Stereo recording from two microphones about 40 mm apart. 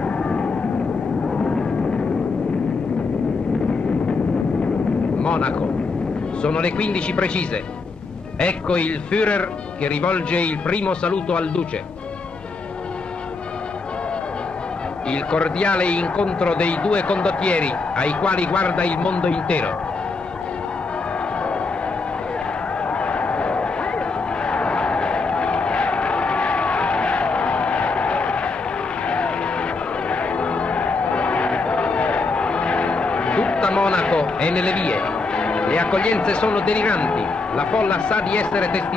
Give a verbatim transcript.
Monaco. Sono le quindici precise. Ecco il Führer che rivolge il primo saluto al Duce. Il cordiale incontro dei due condottieri ai quali guarda il mondo intero. Tutta Monaco è nelle vie. Le accoglienze sono deliranti. La folla sa di essere testimone.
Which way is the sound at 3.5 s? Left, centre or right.
Left.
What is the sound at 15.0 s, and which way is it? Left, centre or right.
Speech, left.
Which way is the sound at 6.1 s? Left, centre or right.
Left.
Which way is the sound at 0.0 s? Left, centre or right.
Left.